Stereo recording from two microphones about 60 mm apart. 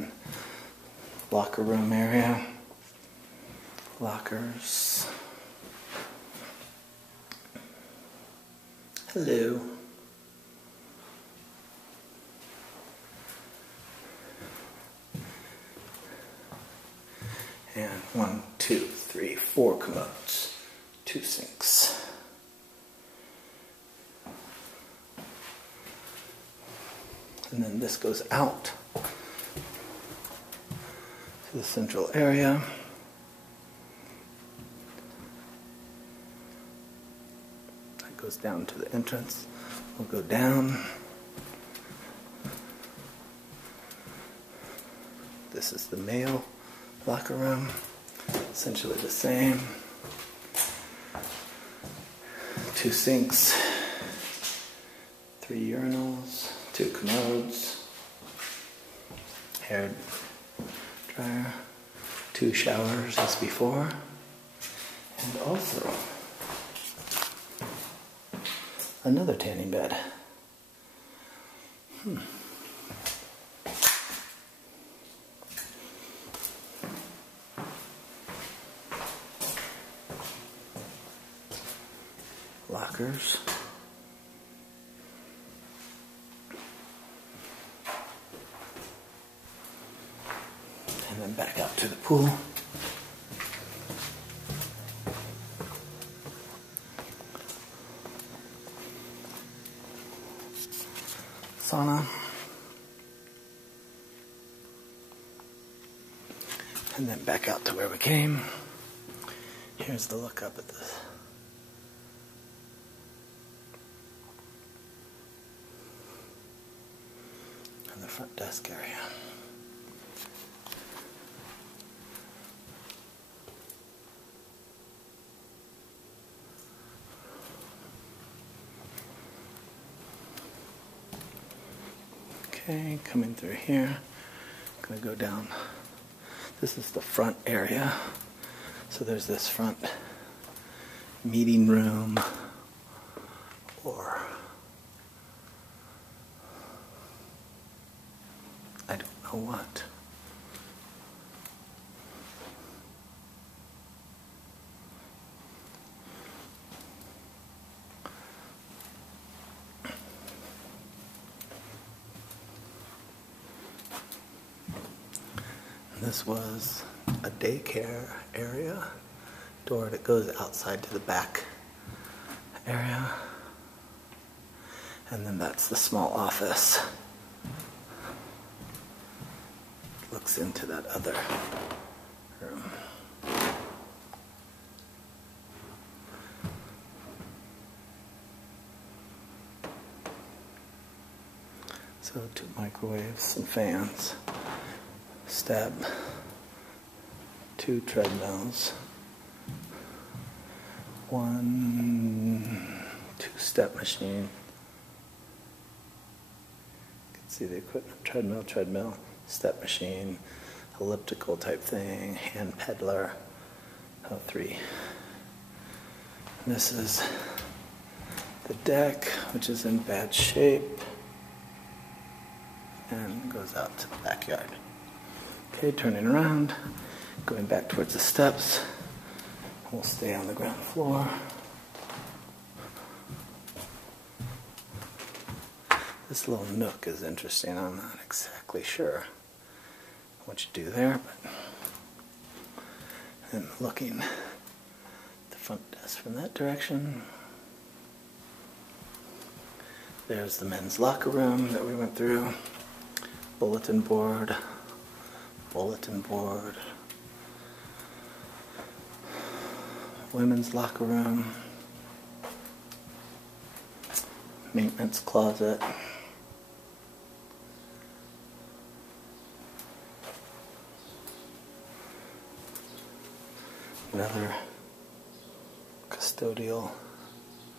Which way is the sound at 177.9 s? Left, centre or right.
Centre.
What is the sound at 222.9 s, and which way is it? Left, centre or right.
Speech, centre.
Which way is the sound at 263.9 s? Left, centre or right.
Centre.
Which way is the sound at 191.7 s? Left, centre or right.
Centre.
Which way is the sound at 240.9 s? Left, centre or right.
Right.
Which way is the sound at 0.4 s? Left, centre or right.
Centre.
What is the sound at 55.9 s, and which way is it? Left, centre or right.
Speech, centre.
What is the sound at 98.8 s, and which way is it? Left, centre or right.
Walk, right.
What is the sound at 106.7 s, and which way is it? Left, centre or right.
Speech, centre.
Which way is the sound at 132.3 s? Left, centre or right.
Centre.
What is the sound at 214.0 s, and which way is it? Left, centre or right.
Speech, right.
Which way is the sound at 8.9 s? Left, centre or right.
Centre.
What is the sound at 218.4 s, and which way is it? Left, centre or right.
Speech, centre.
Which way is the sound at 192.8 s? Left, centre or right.
Right.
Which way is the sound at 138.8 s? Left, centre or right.
Centre.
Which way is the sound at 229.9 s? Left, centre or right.
Right.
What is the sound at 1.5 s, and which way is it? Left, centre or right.
Speech, centre.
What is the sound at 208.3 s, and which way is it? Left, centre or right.
Speech, centre.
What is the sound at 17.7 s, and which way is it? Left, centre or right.
Speech, centre.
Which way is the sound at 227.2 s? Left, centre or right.
Right.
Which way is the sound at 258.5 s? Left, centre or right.
Centre.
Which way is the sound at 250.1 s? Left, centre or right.
Centre.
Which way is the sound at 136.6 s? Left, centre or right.
Centre.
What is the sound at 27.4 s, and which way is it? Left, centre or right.
Speech, centre.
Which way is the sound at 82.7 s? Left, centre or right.
Right.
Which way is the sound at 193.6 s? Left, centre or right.
Centre.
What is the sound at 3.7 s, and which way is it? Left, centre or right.
Speech, centre.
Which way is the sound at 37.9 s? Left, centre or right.
Centre.